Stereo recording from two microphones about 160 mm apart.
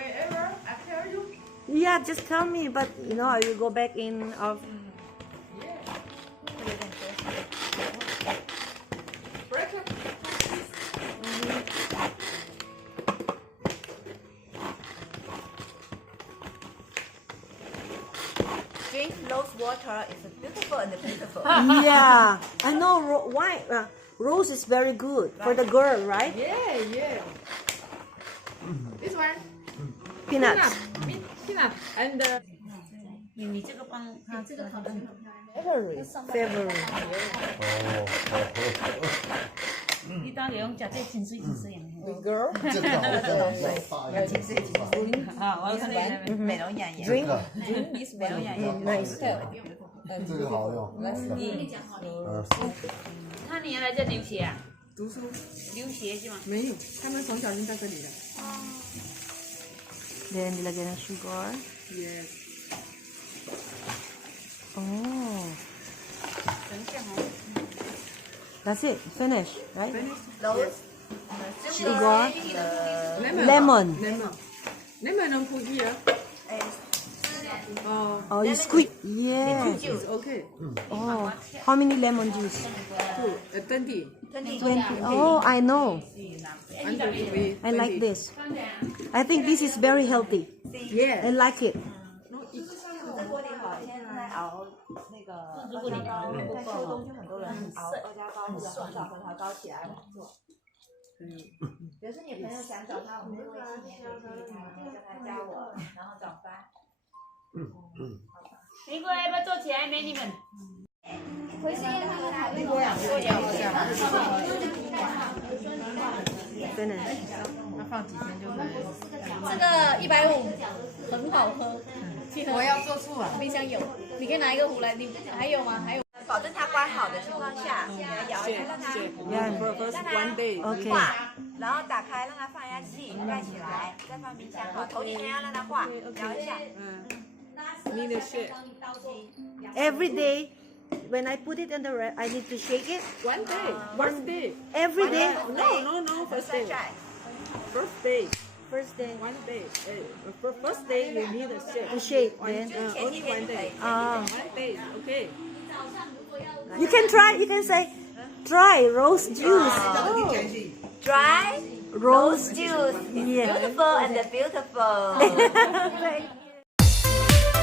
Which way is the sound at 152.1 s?
10° right (ahead or behind).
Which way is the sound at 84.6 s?
30° left (ahead or behind).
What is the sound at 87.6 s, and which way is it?
Speech, 30° left (ahead or behind).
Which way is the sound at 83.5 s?
65° left (ahead or behind).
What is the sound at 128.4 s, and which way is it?
A woman's voice, 40° right (ahead or behind).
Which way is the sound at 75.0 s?
80° left.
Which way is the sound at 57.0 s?
80° left.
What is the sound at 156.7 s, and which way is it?
A woman's voice, 15° left (ahead or behind).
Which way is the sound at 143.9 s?
45° right (ahead or behind).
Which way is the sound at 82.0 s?
30° left (ahead or behind).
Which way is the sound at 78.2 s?
20° left (ahead or behind).